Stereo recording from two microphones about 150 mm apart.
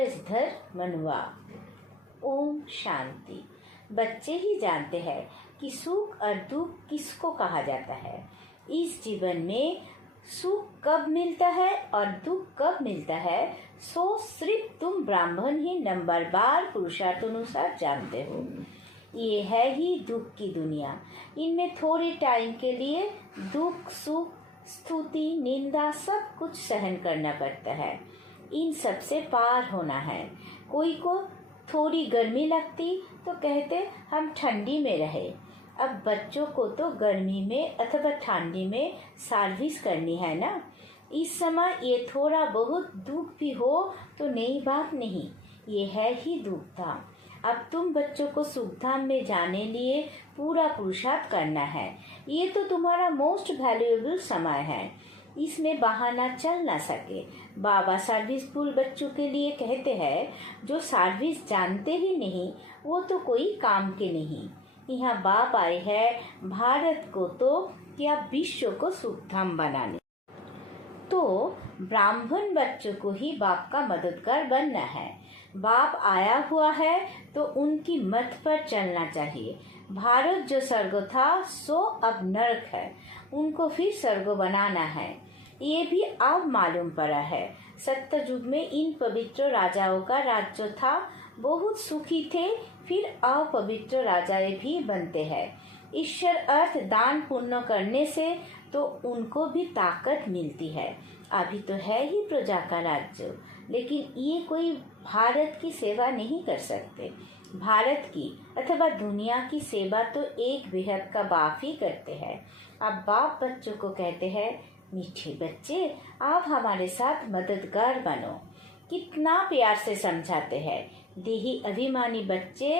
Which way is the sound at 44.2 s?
40° left (ahead or behind).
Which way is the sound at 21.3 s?
40° left (ahead or behind).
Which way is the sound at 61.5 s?
40° left (ahead or behind).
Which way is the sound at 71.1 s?
40° left (ahead or behind).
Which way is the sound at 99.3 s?
35° left (ahead or behind).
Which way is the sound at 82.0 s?
35° left (ahead or behind).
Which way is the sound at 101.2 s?
40° left (ahead or behind).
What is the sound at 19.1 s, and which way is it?
A woman's voice, 40° left (ahead or behind).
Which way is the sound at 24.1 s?
35° left (ahead or behind).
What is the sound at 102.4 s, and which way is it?
A woman's voice, 35° left (ahead or behind).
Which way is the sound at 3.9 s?
40° left (ahead or behind).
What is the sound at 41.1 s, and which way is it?
Speech, 40° left (ahead or behind).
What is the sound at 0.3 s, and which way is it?
A woman's voice, 40° left (ahead or behind).